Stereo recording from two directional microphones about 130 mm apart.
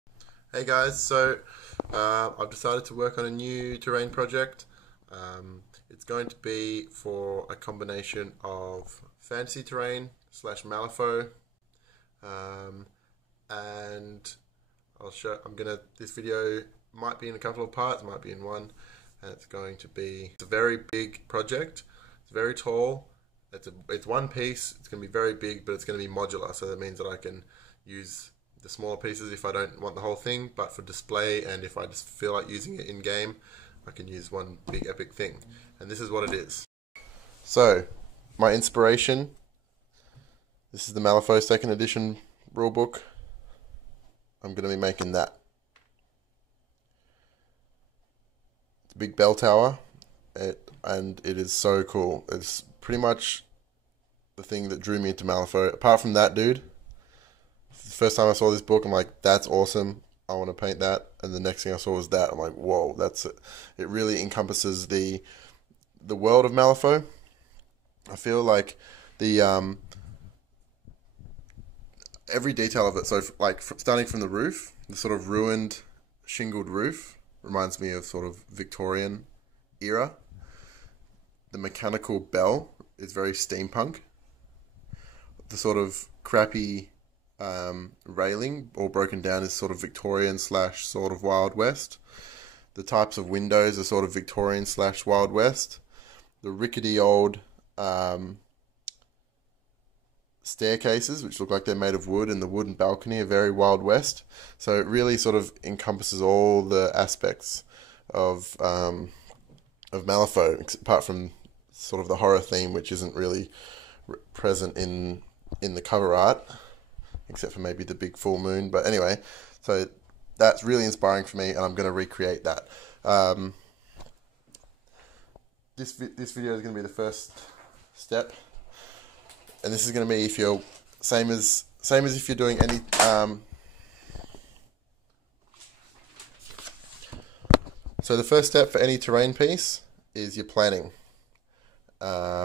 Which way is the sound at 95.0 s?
30° right (ahead or behind).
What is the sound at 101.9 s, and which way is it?
Speech, 10° right (ahead or behind).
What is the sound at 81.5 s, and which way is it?
Speech, 25° right (ahead or behind).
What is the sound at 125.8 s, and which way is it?
Speech, 35° right (ahead or behind).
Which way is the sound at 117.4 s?
15° right (ahead or behind).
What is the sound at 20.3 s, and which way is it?
Speech, 15° right (ahead or behind).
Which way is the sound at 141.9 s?
35° right (ahead or behind).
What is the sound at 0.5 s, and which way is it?
Speech, 15° right (ahead or behind).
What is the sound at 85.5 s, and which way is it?
Speech, 20° right (ahead or behind).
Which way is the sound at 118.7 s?
15° right (ahead or behind).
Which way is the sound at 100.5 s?
25° right (ahead or behind).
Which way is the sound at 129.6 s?
15° right (ahead or behind).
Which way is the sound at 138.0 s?
25° right (ahead or behind).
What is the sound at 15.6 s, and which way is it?
Speech, 15° right (ahead or behind).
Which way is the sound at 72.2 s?
25° right (ahead or behind).